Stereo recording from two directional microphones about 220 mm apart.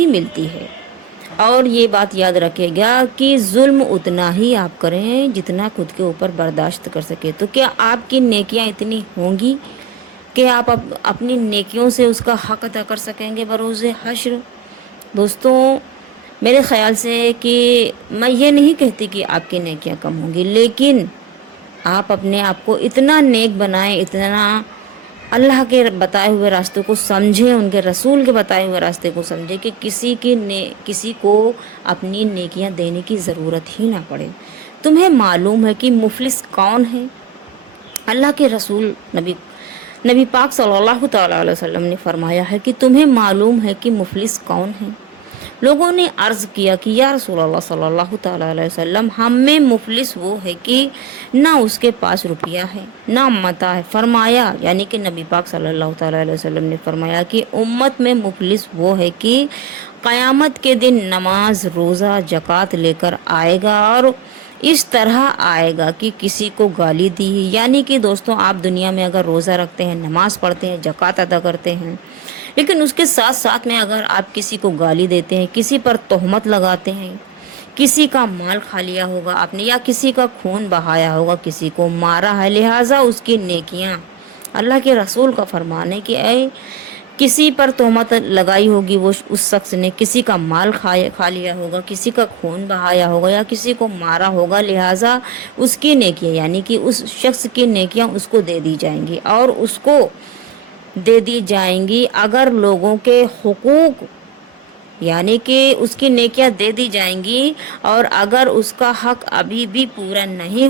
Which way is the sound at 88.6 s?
50° right (ahead or behind).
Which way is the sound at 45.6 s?
45° right (ahead or behind).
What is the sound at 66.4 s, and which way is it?
Speech, 45° right (ahead or behind).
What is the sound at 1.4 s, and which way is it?
Speech, 40° right (ahead or behind).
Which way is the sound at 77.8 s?
45° right (ahead or behind).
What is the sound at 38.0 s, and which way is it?
A woman's voice, 45° right (ahead or behind).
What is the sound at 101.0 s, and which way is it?
A woman's voice, 45° right (ahead or behind).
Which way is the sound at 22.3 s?
40° right (ahead or behind).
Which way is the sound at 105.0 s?
45° right (ahead or behind).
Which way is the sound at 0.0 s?
40° right (ahead or behind).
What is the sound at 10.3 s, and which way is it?
A woman's voice, 45° right (ahead or behind).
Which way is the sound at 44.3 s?
40° right (ahead or behind).